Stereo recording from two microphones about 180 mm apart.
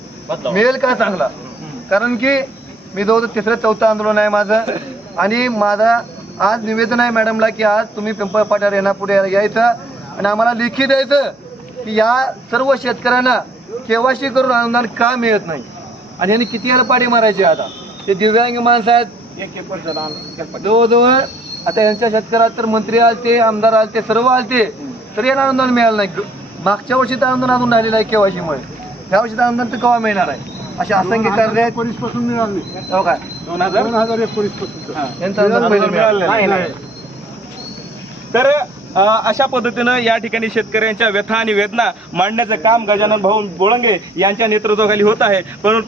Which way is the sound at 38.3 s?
15° right (ahead or behind).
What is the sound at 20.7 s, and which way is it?
Speech, 30° right (ahead or behind).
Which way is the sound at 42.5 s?
20° right (ahead or behind).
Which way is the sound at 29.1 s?
Centre (ahead or behind).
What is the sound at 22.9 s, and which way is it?
Speech, 15° right (ahead or behind).